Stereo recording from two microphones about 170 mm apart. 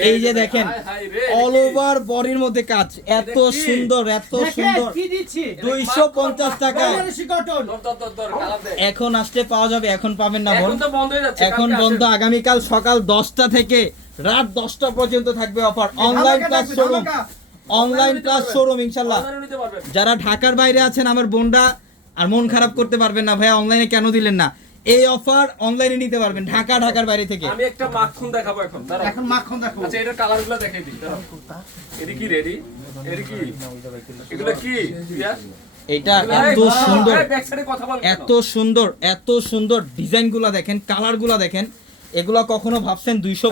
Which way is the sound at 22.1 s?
50° left (ahead or behind).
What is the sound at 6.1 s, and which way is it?
Speech, 35° left (ahead or behind).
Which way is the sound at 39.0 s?
35° left (ahead or behind).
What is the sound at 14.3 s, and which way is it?
A man's voice, 30° left (ahead or behind).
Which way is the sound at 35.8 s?
25° left (ahead or behind).